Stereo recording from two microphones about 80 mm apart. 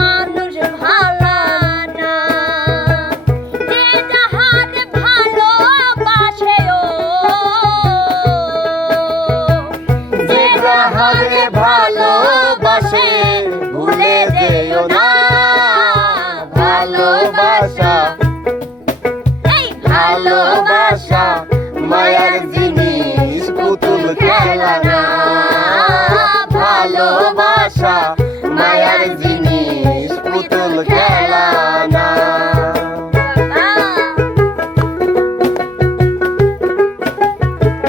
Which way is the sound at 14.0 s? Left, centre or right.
Right.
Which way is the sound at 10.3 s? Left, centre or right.
Right.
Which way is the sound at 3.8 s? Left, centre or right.
Right.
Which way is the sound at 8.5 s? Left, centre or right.
Centre.